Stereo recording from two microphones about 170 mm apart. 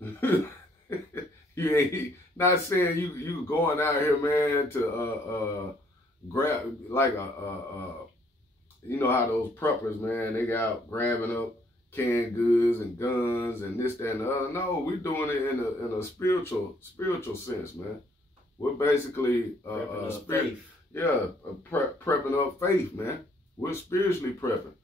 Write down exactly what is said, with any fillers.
You ain't not saying you you going out here, man, to uh uh grab like a uh uh you know how those preppers, man, they got out grabbing up canned goods and guns and this, that, and the other. No, we're doing it in a in a spiritual spiritual sense, man. We're basically uh, uh spirit, yeah, uh, pre prepping up faith, man. We're spiritually prepping.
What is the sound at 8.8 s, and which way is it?
Speech, 15° left (ahead or behind).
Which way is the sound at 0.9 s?
15° left (ahead or behind).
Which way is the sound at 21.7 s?
15° left (ahead or behind).